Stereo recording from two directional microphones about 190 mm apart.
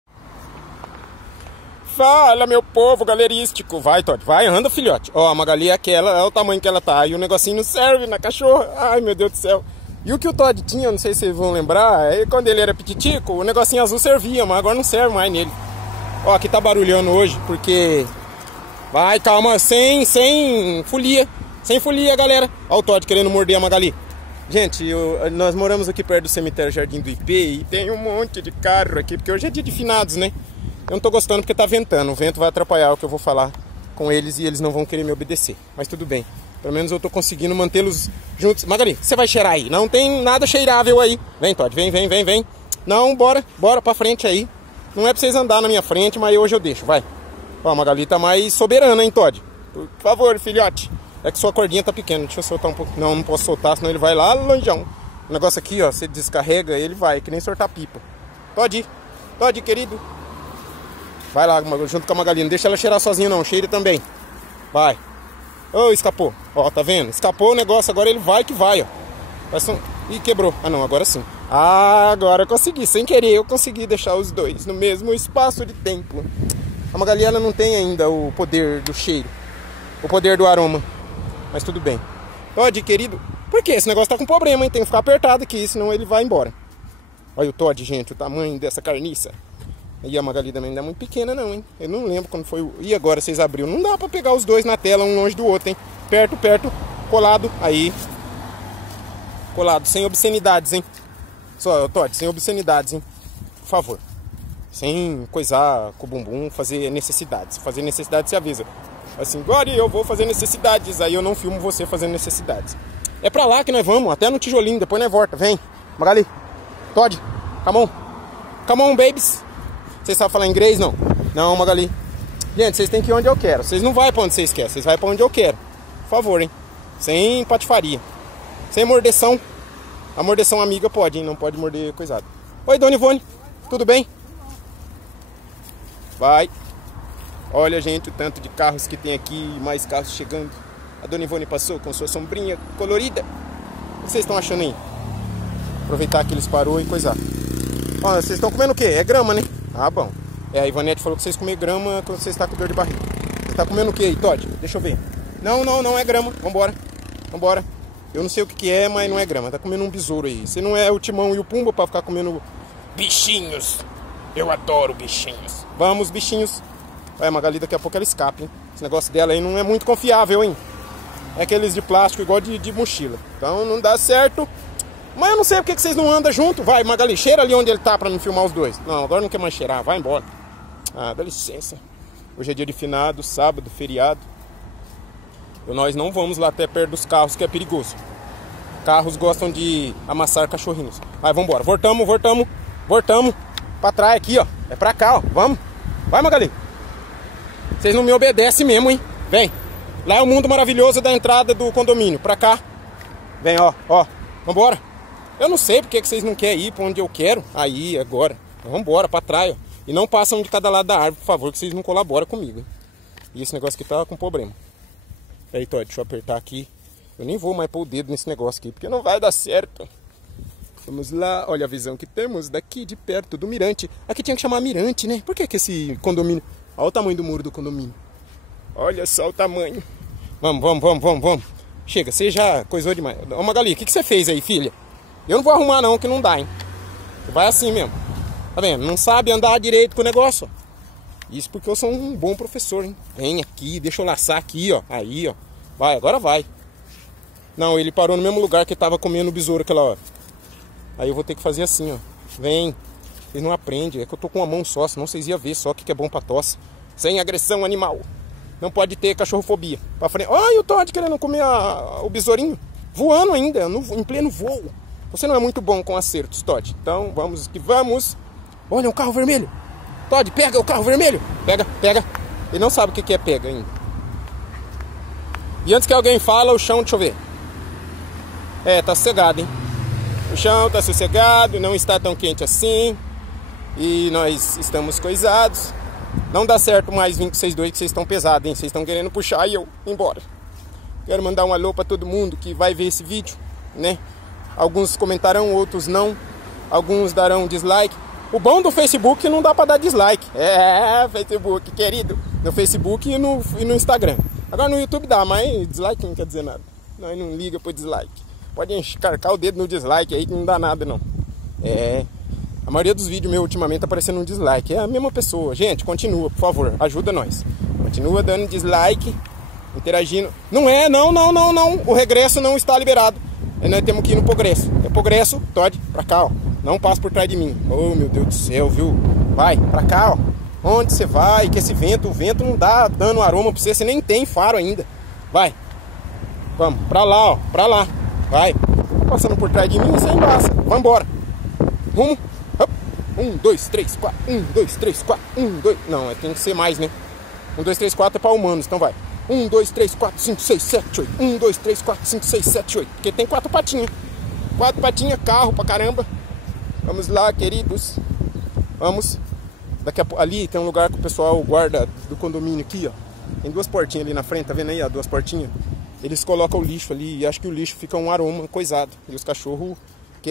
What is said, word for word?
Fala, meu povo galerístico. Vai, Todd, vai, anda, filhote. Ó, a Magali é aquela, é o tamanho que ela tá. E o negocinho não serve na cachorra. Ai, meu Deus do céu. E o que o Todd tinha, não sei se vocês vão lembrar, é quando ele era pititico, o negocinho azul servia, mas agora não serve mais nele. Ó, aqui tá barulhando hoje, porque... Vai, calma, sem, sem folia. Sem folia, galera. Ó o Todd querendo morder a Magali. Gente, eu, nós moramos aqui perto do cemitério Jardim do I P e tem um monte de carro aqui, porque hoje é dia de finados, né? Eu não tô gostando porque tá ventando, o vento vai atrapalhar o que eu vou falar com eles e eles não vão querer me obedecer. Mas tudo bem, pelo menos eu tô conseguindo mantê-los juntos. Magali, você vai cheirar aí, não tem nada cheirável aí. Vem, Todd, vem, vem, vem, vem. Não, bora, bora pra frente aí. Não é pra vocês andar na minha frente, mas hoje eu deixo, vai. Ó, a Magali tá mais soberana, hein, Todd? Por favor, filhote. É que sua cordinha tá pequena, deixa eu soltar um pouco. Não, não posso soltar, senão ele vai lá longeão. O negócio aqui, ó, você descarrega, ele vai, que nem soltar pipa. Todd, Todd, querido. Vai lá, junto com a Magali, não deixa ela cheirar sozinha não, cheira também. Vai. Ô, oh, escapou. Ó, tá vendo? Escapou o negócio, agora ele vai que vai, ó. Um... Ih, quebrou. Ah, não, agora sim. Ah, agora eu consegui, sem querer, eu consegui deixar os dois no mesmo espaço de tempo. A Magali, ela não tem ainda o poder do cheiro, o poder do aroma. Mas tudo bem. Todd, querido, por que esse negócio tá com problema, hein? Tem que ficar apertado aqui, senão ele vai embora. Olha o Todd, gente, o tamanho dessa carniça. E a Magali também não é muito pequena não, hein? Eu não lembro quando foi o... E agora vocês abriram. Não dá pra pegar os dois na tela, um longe do outro, hein? Perto, perto, colado, aí. Colado, sem obscenidades, hein? Só, Todd, sem obscenidades, hein? Por favor. Sem coisar com o bumbum, fazer necessidades. Fazer necessidades se avisa. Assim, Gori, eu vou fazer necessidades. Aí eu não filmo você fazendo necessidades. É pra lá que nós vamos, até no tijolinho, depois nós volta. Vem, Magali, Todd, come on. Come on, babies. Vocês sabem falar inglês, não? Não, Magali. Gente, vocês têm que ir onde eu quero. Vocês não vão pra onde vocês querem. Vocês vão pra onde eu quero. Por favor, hein? Sem patifaria. Sem mordeção. A mordeção amiga pode, hein? Não pode morder coisado. Oi, Dona Ivone. Tudo bem? Vai. Olha, gente, o tanto de carros que tem aqui. Mais carros chegando. A Dona Ivone passou com sua sombrinha colorida. O que vocês estão achando aí? Aproveitar que eles parou e coisar. Ó, vocês estão comendo o quê? É grama, né? Ah, bom. É, a Ivanete falou que vocês comem grama quando vocês estão com dor de barriga. Você está comendo o que aí, Todd? Deixa eu ver. Não, não, não é grama. Vambora. Vambora. Eu não sei o que, que é, mas não é grama. Tá comendo um besouro aí. Você não é o Timão e o Pumba pra ficar comendo bichinhos. Eu adoro bichinhos. Vamos, bichinhos. Vai, a Magali, daqui a pouco ela escapa, hein? Esse negócio dela aí não é muito confiável, hein? É aqueles de plástico igual de, de mochila. Então não dá certo. Mas eu não sei porque que vocês não andam junto. Vai, Magali, cheira ali onde ele tá pra me filmar os dois. Não, agora não quer mais cheirar, vai embora. Ah, dá licença. Hoje é dia de finado, sábado, feriado. Nós não vamos lá até perto dos carros, que é perigoso. Carros gostam de amassar cachorrinhos. Vai, vamos embora. Voltamos, voltamos, voltamos pra trás aqui, ó. É pra cá, ó. Vamos. Vai, Magali. Vocês não me obedecem mesmo, hein? Vem. Lá é o mundo maravilhoso da entrada do condomínio. Pra cá. Vem, ó, ó. Vambora. Eu não sei porque que vocês não querem ir pra onde eu quero. Aí, agora. Vambora, pra trás, ó. E não passam um de cada lado da árvore, por favor, que vocês não colaboram comigo, hein? E esse negócio aqui tá com problema. Aí, Todd, deixa eu apertar aqui. Eu nem vou mais pôr o dedo nesse negócio aqui, porque não vai dar certo. Vamos lá, olha a visão que temos daqui de perto do mirante. Aqui tinha que chamar mirante, né? Por que que esse condomínio... Olha o tamanho do muro do condomínio. Olha só o tamanho. Vamos, vamos, vamos, vamos, vamos. Chega, você já coisou demais. Ô Magali, o que que você fez aí, filha? Eu não vou arrumar não, que não dá, hein? Você vai assim mesmo. Tá vendo? Não sabe andar direito com o negócio. Isso porque eu sou um bom professor, hein? Vem aqui, deixa eu laçar aqui, ó. Aí, ó. Vai, agora vai. Não, ele parou no mesmo lugar que tava comendo o besouro aquela hora. Aí eu vou ter que fazer assim, ó. Vem. Vocês não aprendem. É que eu tô com uma mão só, senão vocês iam ver só o que é bom pra tosse. Sem agressão animal. Não pode ter cachorrofobia. Pra frente. Ai, o Todd querendo comer a, o besourinho. Voando ainda, no, em pleno voo. Você não é muito bom com acertos, Todd. Então, vamos que vamos. Olha, um carro vermelho. Todd, pega o carro vermelho. Pega, pega. Ele não sabe o que é pega ainda. E antes que alguém fala, o chão, deixa eu ver. É, tá sossegado, hein? O chão tá sossegado, não está tão quente assim. E nós estamos coisados. Não dá certo mais vir com vocês dois, que vocês estão pesados, hein? Vocês estão querendo puxar e eu ir embora. Quero mandar um alô pra todo mundo que vai ver esse vídeo, né? Alguns comentarão, outros não. Alguns darão dislike. O bom do Facebook não dá pra dar dislike. É, Facebook, querido. No Facebook e no, e no Instagram. Agora no YouTube dá, mas dislike não quer dizer nada. Nós não liga pro dislike. Pode encarcar o dedo no dislike aí que não dá nada, não. É... A maioria dos vídeos meus ultimamente tá aparecendo um dislike. É a mesma pessoa. Gente, continua, por favor. Ajuda nós. Continua dando dislike, interagindo. Não é, não, não, não, não. O regresso não está liberado. E nós temos que ir no progresso. É progresso, Todd, pra cá, ó. Não passa por trás de mim. Oh, meu Deus do céu, viu? Vai, pra cá, ó. Onde você vai? Que esse vento, o vento não dá dando aroma pra você. Você nem tem faro ainda. Vai. Vamos, pra lá, ó. Pra lá. Vai. Passando por trás de mim, você embaça. Vambora. Rumo. Um, dois, três, quatro. Um, dois, três, quatro. Um, dois. Não, tem que ser mais, né? Um, dois, três, quatro é pra humanos, então vai. Um, dois, três, quatro, cinco, seis, sete, oito. Um, dois, três, quatro, cinco, seis, sete, oito. Porque tem quatro patinhas. Quatro patinhas, carro pra caramba. Vamos lá, queridos. Vamos. Daqui a pouco. Ali tem um lugar que o pessoal guarda do condomínio aqui, ó. Tem duas portinhas ali na frente, tá vendo aí, ó? Duas portinhas. Eles colocam o lixo ali e acho que o lixo fica um aroma coisado. E os cachorros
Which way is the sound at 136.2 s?
35° left (ahead or behind).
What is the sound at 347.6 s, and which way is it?
Speech, 35° left (ahead or behind).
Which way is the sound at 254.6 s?
25° left (ahead or behind).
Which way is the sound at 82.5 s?
35° left (ahead or behind).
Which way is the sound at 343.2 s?
35° left (ahead or behind).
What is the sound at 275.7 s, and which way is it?
Speech, 30° left (ahead or behind).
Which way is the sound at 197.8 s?
25° left (ahead or behind).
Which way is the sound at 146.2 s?
35° left (ahead or behind).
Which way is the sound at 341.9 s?
35° left (ahead or behind).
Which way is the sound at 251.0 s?
35° left (ahead or behind).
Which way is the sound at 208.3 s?
25° left (ahead or behind).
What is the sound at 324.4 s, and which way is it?
Speech, 35° left (ahead or behind).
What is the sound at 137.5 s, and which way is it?
Speech, 35° left (ahead or behind).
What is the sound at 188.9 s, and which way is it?
A man's voice, 30° left (ahead or behind).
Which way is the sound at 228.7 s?
40° left (ahead or behind).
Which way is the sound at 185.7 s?
35° left (ahead or behind).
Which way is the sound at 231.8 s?
35° left (ahead or behind).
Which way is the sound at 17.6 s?
20° left (ahead or behind).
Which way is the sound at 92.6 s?
35° left (ahead or behind).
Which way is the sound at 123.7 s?
35° left (ahead or behind).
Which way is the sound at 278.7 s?
30° left (ahead or behind).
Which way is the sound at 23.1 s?
40° left (ahead or behind).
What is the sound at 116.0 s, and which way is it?
Speech, 20° left (ahead or behind).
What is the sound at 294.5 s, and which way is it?
Speech, 30° left (ahead or behind).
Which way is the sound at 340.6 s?
35° left (ahead or behind).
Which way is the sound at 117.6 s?
25° left (ahead or behind).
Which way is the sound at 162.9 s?
30° left (ahead or behind).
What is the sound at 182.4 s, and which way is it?
Speech, 30° left (ahead or behind).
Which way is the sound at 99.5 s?
35° left (ahead or behind).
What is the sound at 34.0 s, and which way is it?
Speech, 20° left (ahead or behind).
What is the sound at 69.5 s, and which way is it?
Speech, 35° left (ahead or behind).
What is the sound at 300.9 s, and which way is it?
Speech, 30° left (ahead or behind).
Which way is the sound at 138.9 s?
25° left (ahead or behind).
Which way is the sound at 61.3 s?
30° left (ahead or behind).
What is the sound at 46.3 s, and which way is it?
Speech, 25° left (ahead or behind).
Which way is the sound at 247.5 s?
35° left (ahead or behind).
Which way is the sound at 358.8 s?
30° left (ahead or behind).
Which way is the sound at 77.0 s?
25° left (ahead or behind).